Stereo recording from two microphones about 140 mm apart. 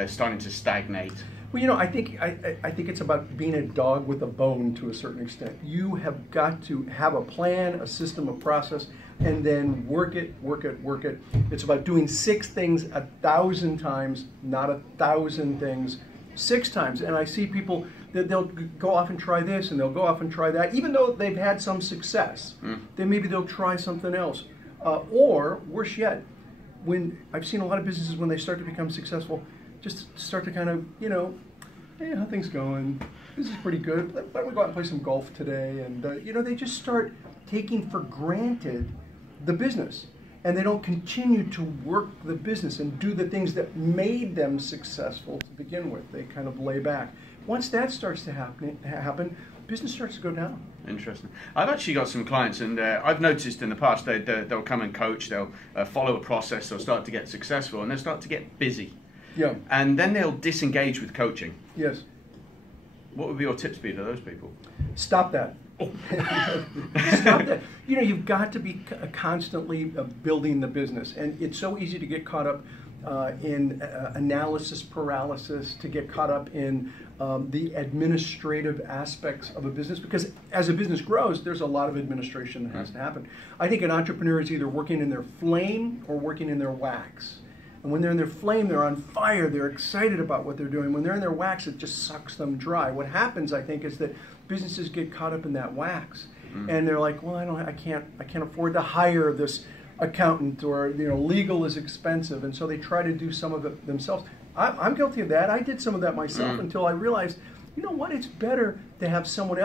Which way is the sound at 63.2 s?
5° left (ahead or behind).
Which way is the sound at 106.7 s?
20° right (ahead or behind).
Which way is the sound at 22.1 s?
20° right (ahead or behind).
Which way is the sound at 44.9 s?
15° right (ahead or behind).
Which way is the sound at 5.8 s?
15° right (ahead or behind).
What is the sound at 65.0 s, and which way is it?
Speech, 15° right (ahead or behind).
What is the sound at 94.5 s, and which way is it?
Speech, 15° right (ahead or behind).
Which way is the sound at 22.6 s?
5° left (ahead or behind).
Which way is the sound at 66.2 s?
Centre (ahead or behind).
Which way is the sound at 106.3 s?
5° left (ahead or behind).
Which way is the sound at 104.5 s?
20° right (ahead or behind).